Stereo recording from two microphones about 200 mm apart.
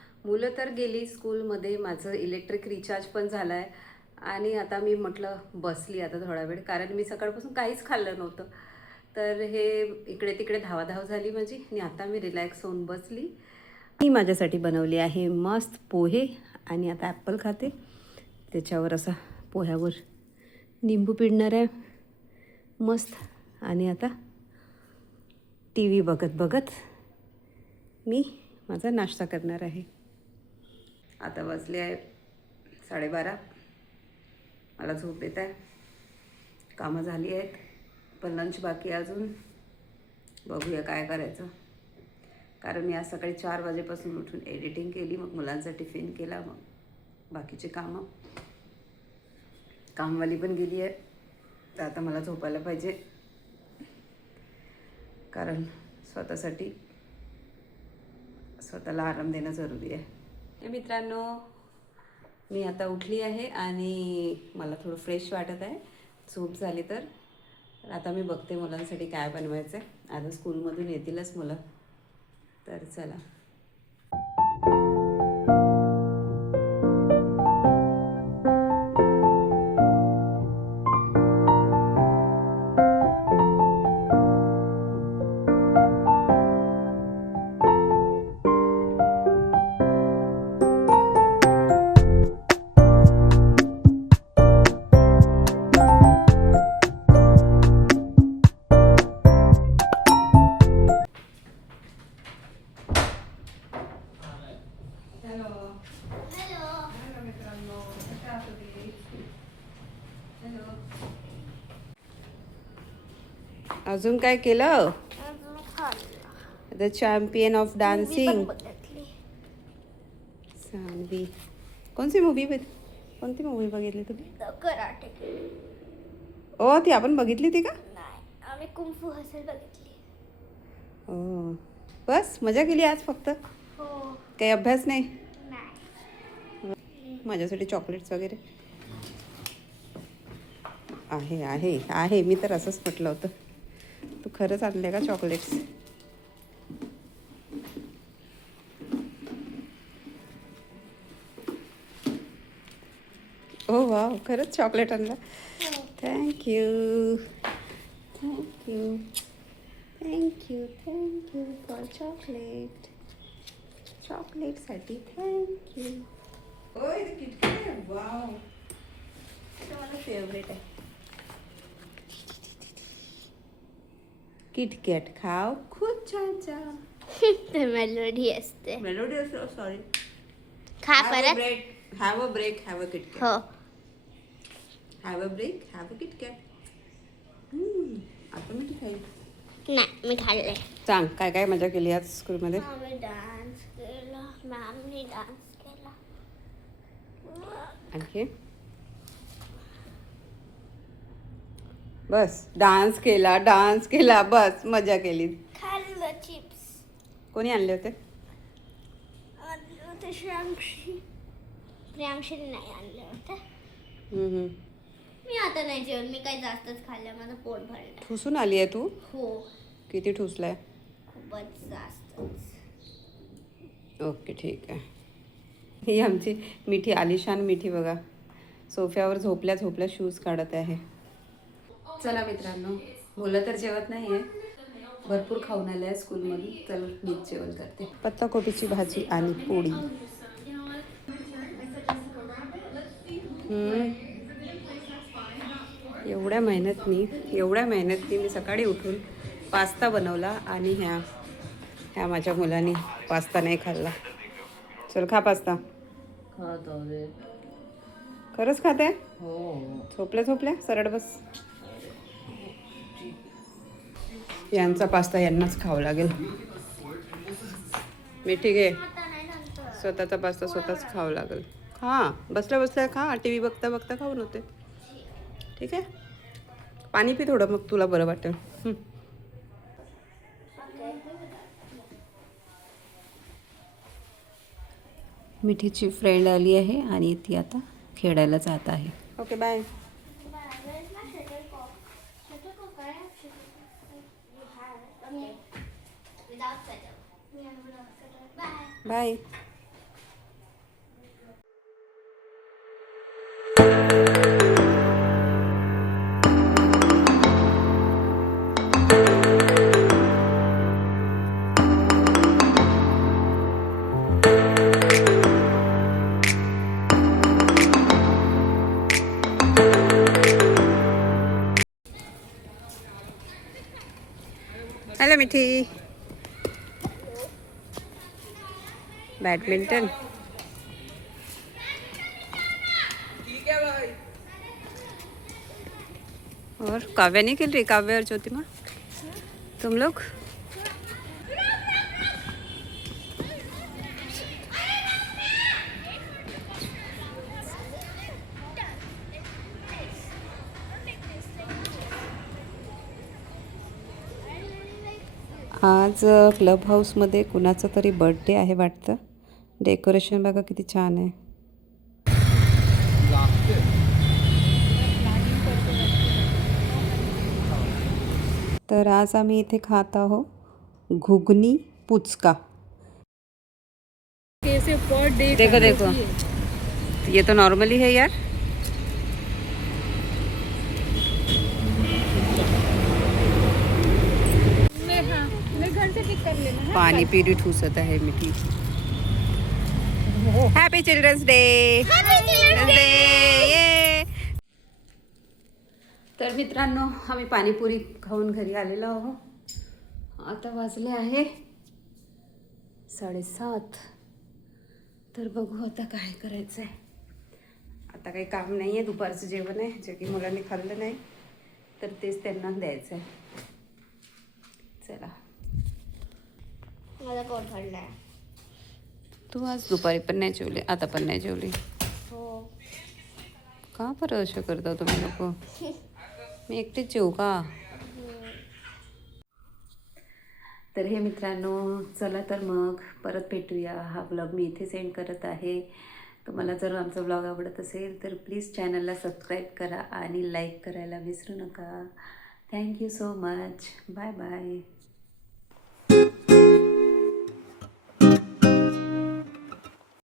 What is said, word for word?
मुलं तर गेली स्कूलमध्ये, माझं इलेक्ट्रिक रिचार्ज पण झाला आहे आणि आता मी म्हटलं बसली आता थोडा वेळ, कारण मी सकाळपासून काहीच खाल्लं नव्हतं. तर हे इकडे तिकडे धावाधाव झाली माझी आणि आता मी रिलॅक्स होऊन बसली. मी माझ्यासाठी बनवली आहे मस्त पोहे आणि आता ॲपल खाते. त्याच्यावर असा पोह्यावर निंबू पिळणार आहे मस्त. आणि आता टी व्ही बघत बघत मी माझा नाश्ता करणार आहे. आता वाजले आहे साडेबारा. मला झोप येत आहे. कामं झाली आहेत पण लंच बाकी अजून. बघूया काय करायचं, कारण मी आज सकाळी चार वाजेपासून उठून एडिटिंग केली, मग मुलांचा टिफिन केला, मग बाकीचे कामं. कामवाली पण गेली आहे. तर आता मला झोपायला पाहिजे, कारण स्वतःसाठी स्वतःला आराम देणं जरुरी आहे. मित्रांनो, मी आता उठली आहे आणि मला थोडं फ्रेश वाटत आहे. झोप झाली तर आता मी बघते मुलांसाठी काय बनवायचं आहे. आता स्कूलमधून येतीलच मुलं, तर चला. अजून काय केलं? The champion of dancing. Saanvi, कोणती मूवी कोणती मूवी बघितली तुम्ही? कराटे. ओ, ती आपण बघितली ती का? नाही, आम्ही कुंफू हसल बघितली. ओ, बस मजा केली आज फक्त? हो. काही अभ्यास नाही? नाही. माझ्यासाठी चॉकलेट्स वगैरे आहे आहे आहे मी तर असंच म्हटलं होतं. तू खरंच आणले का चॉकलेट्स? ओ वाव, खरंच चॉकलेट आणला. Thank you thank you thank you thank you for chocolate. चॉकलेटसाठी thank you. ओ, इथे किटकॅट आहे. वाव, ते मला फेवरेट आहे. किटकॅट खाव, खूप छान छान. मेलोडी असते. मेलोडी असते. सॉरी, खा परत. Break, have a break, have a KitKat. हो, have a break, have a KitKat. हम्म, आता मी खाईल. नाही, मी खाल्ले. सांग, काय काय मजा केली आज स्कूलमध्ये? आम्ही डान्स केला, मॅमनी डान्स केला. आणखी? बस डान्स केला, डान्स केला, बस मजा केली. खाल्लं चिप्स. कोणी आणले होते? ते श्रेयांशी. प्रियांशीने नाही आणले होते. हम्म. मी आता नाही जेवण, मी काही जास्तच खाल्लं, माझं पोट भरलं. ठुसून आली आहे तू? हो. किती ठुसलाय? खूपच जास्तच. ओके, ठीक आहे. ही आमची मिठी, आलिशान मिठी बघा, सोफ्यावर झोपल्या झोपल्या शूज काढत आहे. चला मित्रांनो, मुलं तर जेवत नाही आहे, भरपूर खाऊन आले आहे स्कूलमधून. चल मीच जेवण करते. पत्ताकोबीची भाजी आणि पोळी. एवढ्या मेहनतनी एवढ्या मेहनतनी मी सकाळी उठून पास्ता बनवला आणि ह्या ह्या माझ्या मुलांनी पास्ता नाही खाल्ला. चल खा पास्ता. खरंच खाते? हो. झोपल्या झोपल्या सरळ बस. यांचा पास्ता यांनाच खावं लागेल. मी ठीक आहे, स्वतःचा पास्ता स्वतःच खावं लागेल. हां, बसल्या बसल्या खा, टी व्ही बघता बघता खाऊन होते. ठीक आहे, पाणी पी थोडं, मग तुला बरं वाटेल. मिठीची फ्रेंड आली आहे आणि ती आता खेळायला जात आहे. Okay bye. बाय. हॅलो मिठी. बैडमिंटन. ठीक है भाई. और काव्या नहीं खेल रही? काव्या और ज्योतिमा तुम लोग? आज क्लब हाऊसमध्ये कुणाचा तरी बर्थडे आहे वाटतं. डेकोरेशन बघा किती छान आहे. तर आज आम्ही इथे खात आहोत घुगनी पुचका. कैसे पर डे देखो देखो, ये तो नॉर्मली है यार. पानी पिरी ठुसत आहे मिठी. Happy children's day. तर मित्रांनो, आम्ही पाणीपुरी खाऊन घरी आलेलो आहोत. आता वाजले आहे साडेसात. तर बघू आता काय करायचं आहे. आता काही काम नाही आहे, दुपारचं जेवण आहे जे की मुलांनी खाल्लं नाही, तर तेच त्यांना द्यायचं आहे. चला. मला पोट भरलंय. तू आज दुपारी पण नाही जेवली, आता पण नाही जेवली. हो. का बरं असं करता तुम्ही लोक? मी एकटीच जेवू का? तर हे मित्रांनो, चला तर मग परत भेटूया. हा ब्लॉग मी इथे सेंड करत आहे. तुम्हाला जर आमचा ब्लॉग आवडत असेल तर प्लीज चॅनलला सबस्क्राईब करा आणि लाईक करायला विसरू नका. Thank you so much. Bye bye.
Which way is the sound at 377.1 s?
10° left (ahead or behind).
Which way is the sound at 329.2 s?
10° left (ahead or behind).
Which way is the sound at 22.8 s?
5° right (ahead or behind).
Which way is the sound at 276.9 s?
10° right (ahead or behind).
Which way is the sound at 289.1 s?
15° right (ahead or behind).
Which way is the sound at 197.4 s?
Centre (ahead or behind).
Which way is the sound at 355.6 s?
55° right (ahead or behind).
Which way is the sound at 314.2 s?
Centre (ahead or behind).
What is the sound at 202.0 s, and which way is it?
A woman's voice, 15° right (ahead or behind).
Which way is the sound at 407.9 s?
Centre (ahead or behind).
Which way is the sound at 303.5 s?
Centre (ahead or behind).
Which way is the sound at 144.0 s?
Centre (ahead or behind).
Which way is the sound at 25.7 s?
10° right (ahead or behind).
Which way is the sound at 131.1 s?
5° left (ahead or behind).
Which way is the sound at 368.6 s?
45° right (ahead or behind).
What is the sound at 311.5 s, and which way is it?
Music, centre (ahead or behind).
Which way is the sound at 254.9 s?
5° left (ahead or behind).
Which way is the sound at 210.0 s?
Centre (ahead or behind).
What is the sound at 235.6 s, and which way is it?
Speech, 5° left (ahead or behind).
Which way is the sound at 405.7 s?
45° left (ahead or behind).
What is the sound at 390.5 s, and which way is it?
Speech, 10° right (ahead or behind).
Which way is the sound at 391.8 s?
55° right (ahead or behind).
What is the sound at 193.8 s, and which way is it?
Child singing, 5° right (ahead or behind).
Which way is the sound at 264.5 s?
Centre (ahead or behind).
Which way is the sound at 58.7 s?
10° left (ahead or behind).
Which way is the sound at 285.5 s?
50° right (ahead or behind).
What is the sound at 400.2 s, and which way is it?
A woman's voice, 25° left (ahead or behind).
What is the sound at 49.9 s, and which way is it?
A woman's voice, 15° left (ahead or behind).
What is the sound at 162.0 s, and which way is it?
Speech, 5° right (ahead or behind).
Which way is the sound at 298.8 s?
10° left (ahead or behind).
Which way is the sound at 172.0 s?
15° right (ahead or behind).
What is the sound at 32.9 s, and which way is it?
A woman's voice, 5° left (ahead or behind).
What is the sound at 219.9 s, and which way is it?
A woman's voice, centre (ahead or behind).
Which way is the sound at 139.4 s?
15° right (ahead or behind).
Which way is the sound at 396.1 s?
25° left (ahead or behind).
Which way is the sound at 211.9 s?
5° right (ahead or behind).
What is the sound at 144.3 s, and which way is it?
Speech, 5° right (ahead or behind).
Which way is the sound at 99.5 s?
Centre (ahead or behind).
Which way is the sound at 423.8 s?
5° left (ahead or behind).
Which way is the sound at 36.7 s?
Centre (ahead or behind).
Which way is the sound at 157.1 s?
20° right (ahead or behind).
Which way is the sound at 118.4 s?
10° right (ahead or behind).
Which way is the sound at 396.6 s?
15° left (ahead or behind).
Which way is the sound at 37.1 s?
15° left (ahead or behind).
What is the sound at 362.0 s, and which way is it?
Vehicle, 60° right (ahead or behind).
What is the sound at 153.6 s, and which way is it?
Speech, centre (ahead or behind).